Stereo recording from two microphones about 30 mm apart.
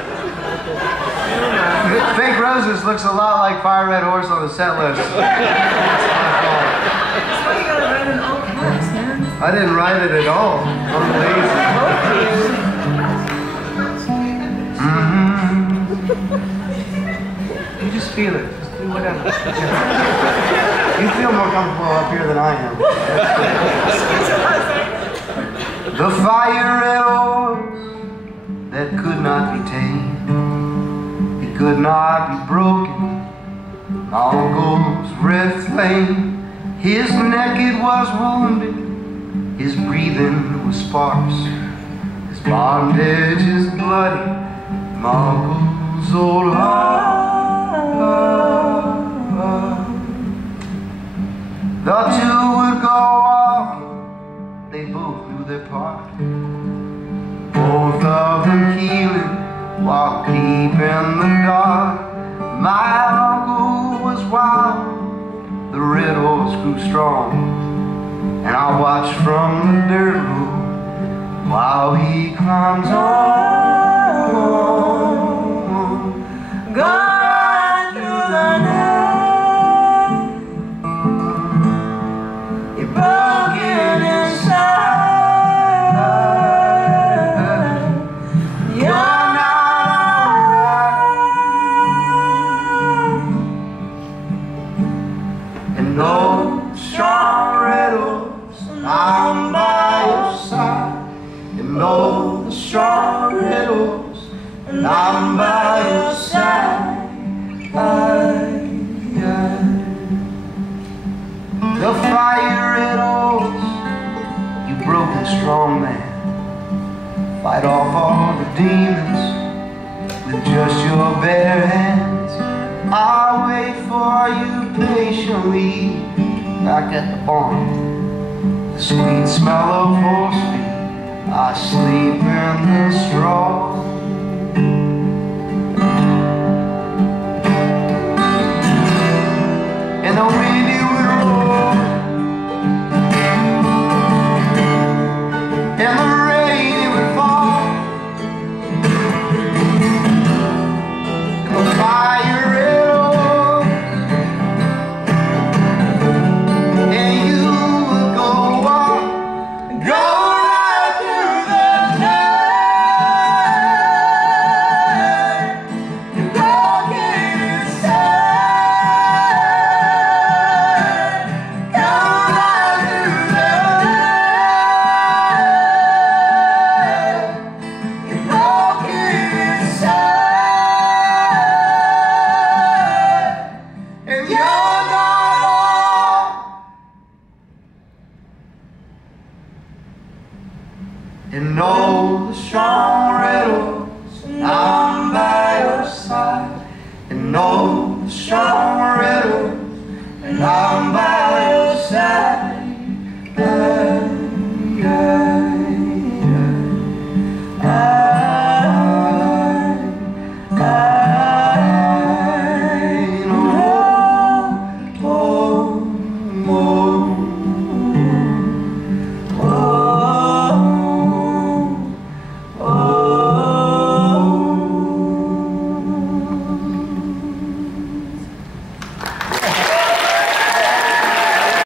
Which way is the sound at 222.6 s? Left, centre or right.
Right.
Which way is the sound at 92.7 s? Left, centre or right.
Right.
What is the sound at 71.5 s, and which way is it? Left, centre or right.
Music, right.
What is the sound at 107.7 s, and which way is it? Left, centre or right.
A capella, right.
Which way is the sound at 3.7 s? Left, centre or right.
Centre.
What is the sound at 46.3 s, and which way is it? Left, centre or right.
Music, right.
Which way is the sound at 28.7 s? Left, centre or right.
Right.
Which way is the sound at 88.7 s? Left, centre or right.
Right.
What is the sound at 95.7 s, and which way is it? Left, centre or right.
Music, right.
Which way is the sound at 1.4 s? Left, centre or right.
Centre.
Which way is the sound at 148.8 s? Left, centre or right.
Centre.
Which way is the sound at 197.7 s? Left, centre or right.
Centre.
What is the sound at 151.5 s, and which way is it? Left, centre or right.
Music, centre.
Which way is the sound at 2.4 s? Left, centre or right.
Right.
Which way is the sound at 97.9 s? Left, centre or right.
Centre.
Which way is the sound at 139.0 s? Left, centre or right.
Centre.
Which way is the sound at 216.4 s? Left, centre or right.
Centre.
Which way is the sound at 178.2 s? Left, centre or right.
Centre.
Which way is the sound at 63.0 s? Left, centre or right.
Centre.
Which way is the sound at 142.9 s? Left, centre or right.
Right.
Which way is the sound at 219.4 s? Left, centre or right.
Centre.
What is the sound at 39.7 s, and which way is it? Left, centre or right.
Music, right.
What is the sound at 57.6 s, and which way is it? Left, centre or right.
Music, centre.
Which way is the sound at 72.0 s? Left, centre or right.
Right.